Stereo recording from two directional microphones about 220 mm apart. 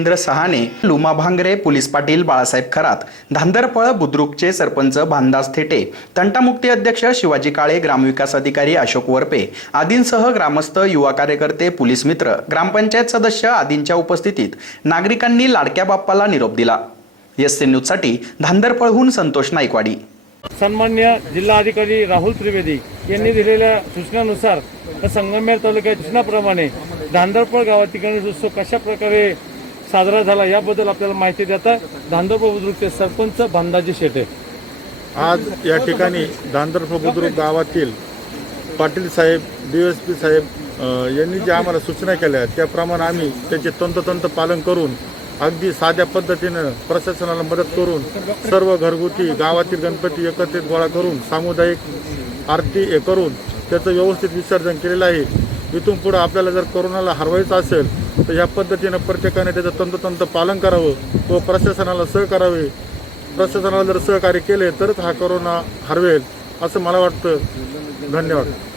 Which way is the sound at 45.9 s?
5° right (ahead or behind).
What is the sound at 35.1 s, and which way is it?
Speech, 5° right (ahead or behind).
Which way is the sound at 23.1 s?
40° right (ahead or behind).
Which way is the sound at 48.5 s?
5° right (ahead or behind).